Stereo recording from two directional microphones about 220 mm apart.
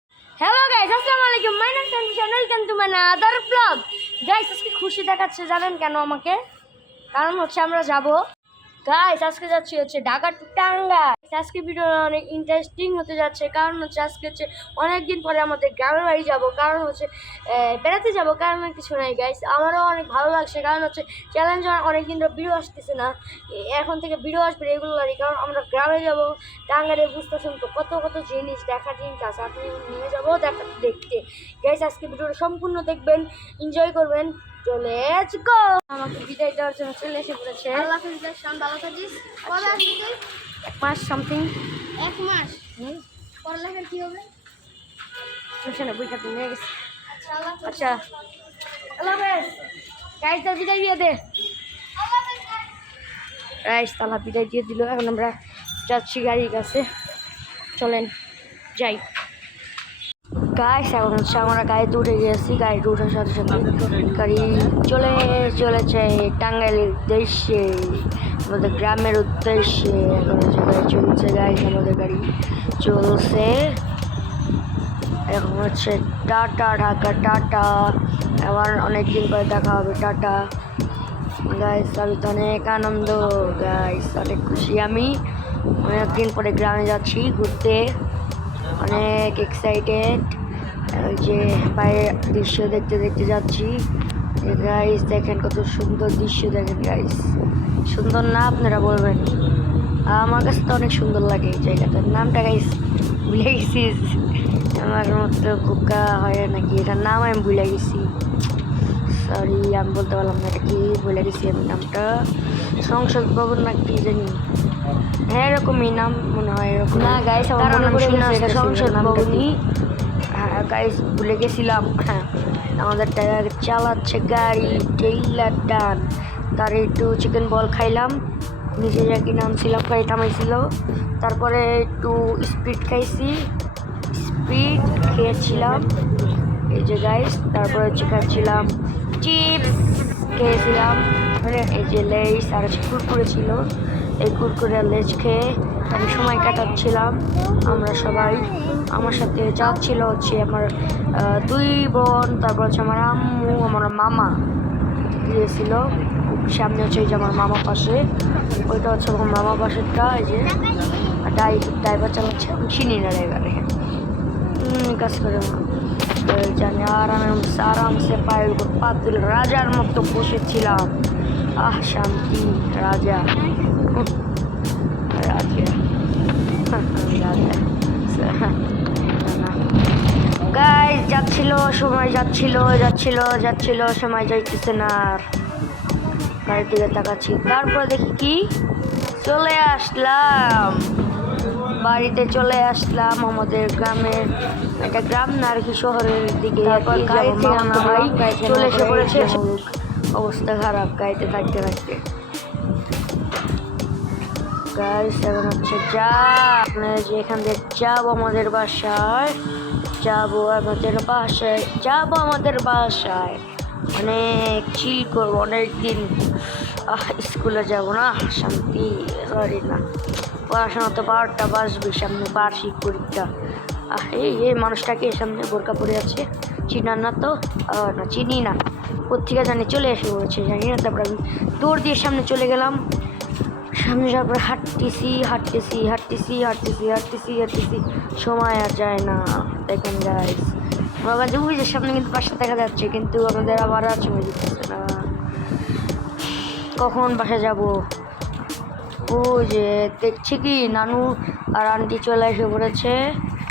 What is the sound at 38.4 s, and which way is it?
A woman's voice, 20° right (ahead or behind).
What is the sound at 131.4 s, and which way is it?
Speech, 10° left (ahead or behind).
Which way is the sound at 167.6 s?
10° left (ahead or behind).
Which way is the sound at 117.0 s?
10° left (ahead or behind).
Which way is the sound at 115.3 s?
Centre (ahead or behind).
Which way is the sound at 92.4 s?
5° left (ahead or behind).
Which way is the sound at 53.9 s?
20° right (ahead or behind).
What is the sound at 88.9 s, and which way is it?
Speech, 5° left (ahead or behind).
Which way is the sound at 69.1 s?
5° left (ahead or behind).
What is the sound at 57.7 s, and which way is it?
Speech, 15° right (ahead or behind).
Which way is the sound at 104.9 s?
Centre (ahead or behind).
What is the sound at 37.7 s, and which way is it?
A woman's voice, 5° right (ahead or behind).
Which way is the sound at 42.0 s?
35° right (ahead or behind).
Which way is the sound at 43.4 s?
20° right (ahead or behind).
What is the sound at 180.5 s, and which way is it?
Speech, 10° left (ahead or behind).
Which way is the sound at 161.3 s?
Centre (ahead or behind).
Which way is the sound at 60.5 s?
20° left (ahead or behind).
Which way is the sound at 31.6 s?
Centre (ahead or behind).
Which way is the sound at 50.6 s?
25° left (ahead or behind).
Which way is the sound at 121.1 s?
5° left (ahead or behind).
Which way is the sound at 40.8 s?
Centre (ahead or behind).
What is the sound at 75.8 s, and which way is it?
Speech, 5° left (ahead or behind).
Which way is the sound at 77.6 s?
15° left (ahead or behind).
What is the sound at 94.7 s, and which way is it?
Speech, 10° left (ahead or behind).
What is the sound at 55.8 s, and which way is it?
Speech, 5° left (ahead or behind).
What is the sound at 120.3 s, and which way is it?
Vehicle, 5° left (ahead or behind).